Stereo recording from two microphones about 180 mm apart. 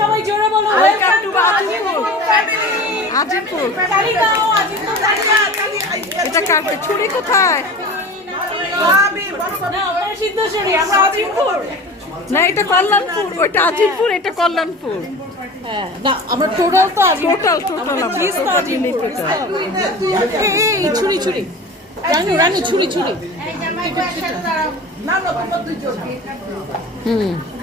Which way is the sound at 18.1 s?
15° right (ahead or behind).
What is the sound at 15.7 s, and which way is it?
Speech, 25° right (ahead or behind).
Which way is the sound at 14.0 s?
5° left (ahead or behind).